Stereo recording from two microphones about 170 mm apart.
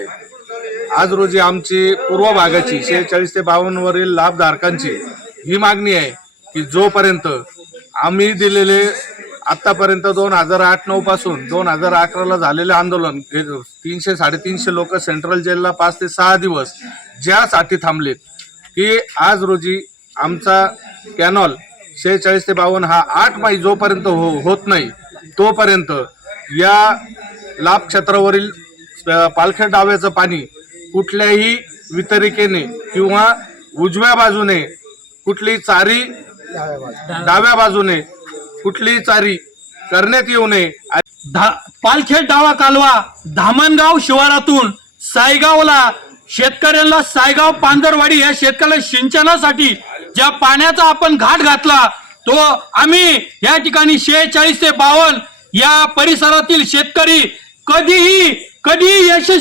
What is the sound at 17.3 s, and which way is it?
A man's voice, 10° right (ahead or behind).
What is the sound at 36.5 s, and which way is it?
A man's voice, 35° right (ahead or behind).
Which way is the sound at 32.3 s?
55° right (ahead or behind).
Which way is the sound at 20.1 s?
15° right (ahead or behind).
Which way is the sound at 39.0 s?
20° right (ahead or behind).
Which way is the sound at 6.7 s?
20° right (ahead or behind).